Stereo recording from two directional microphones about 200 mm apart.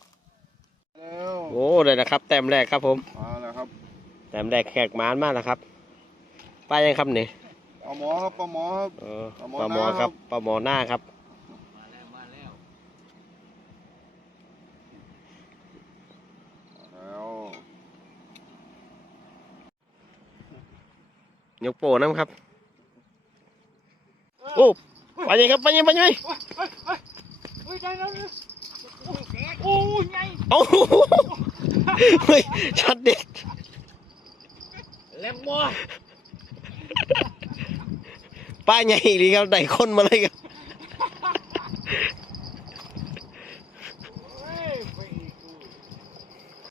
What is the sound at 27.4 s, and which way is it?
Speech, 15° right (ahead or behind).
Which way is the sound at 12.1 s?
45° right (ahead or behind).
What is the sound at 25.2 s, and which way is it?
Speech, 10° right (ahead or behind).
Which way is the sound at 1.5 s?
5° right (ahead or behind).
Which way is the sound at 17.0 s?
10° right (ahead or behind).